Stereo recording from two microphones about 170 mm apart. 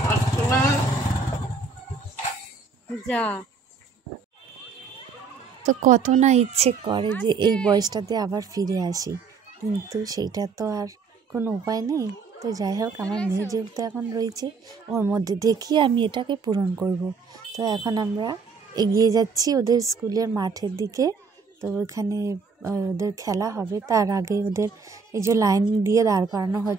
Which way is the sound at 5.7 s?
50° right (ahead or behind).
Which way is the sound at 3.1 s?
10° left (ahead or behind).